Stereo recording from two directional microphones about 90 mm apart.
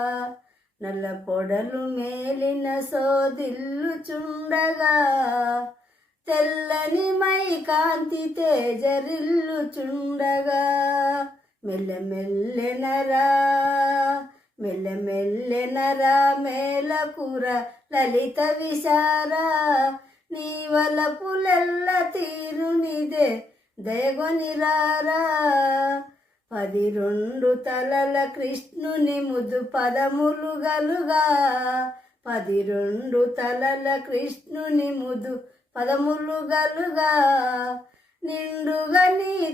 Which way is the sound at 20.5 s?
15° right (ahead or behind).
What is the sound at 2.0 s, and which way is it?
Female singing, 15° right (ahead or behind).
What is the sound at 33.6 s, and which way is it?
Child singing, 15° right (ahead or behind).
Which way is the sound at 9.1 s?
15° right (ahead or behind).